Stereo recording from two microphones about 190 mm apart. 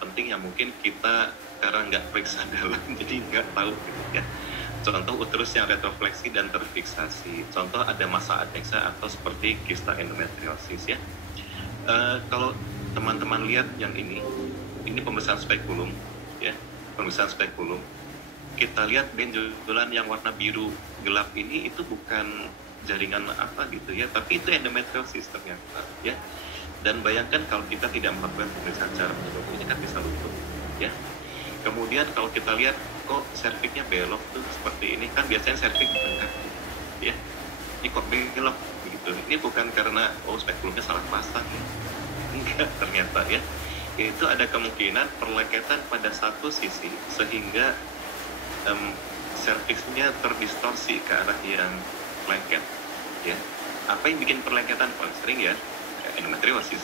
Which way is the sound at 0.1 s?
35° right (ahead or behind).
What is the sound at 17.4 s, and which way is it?
A man's voice, 35° right (ahead or behind).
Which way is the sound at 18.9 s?
35° right (ahead or behind).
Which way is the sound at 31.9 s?
35° right (ahead or behind).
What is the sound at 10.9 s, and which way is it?
A man's voice, 35° right (ahead or behind).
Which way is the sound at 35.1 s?
35° right (ahead or behind).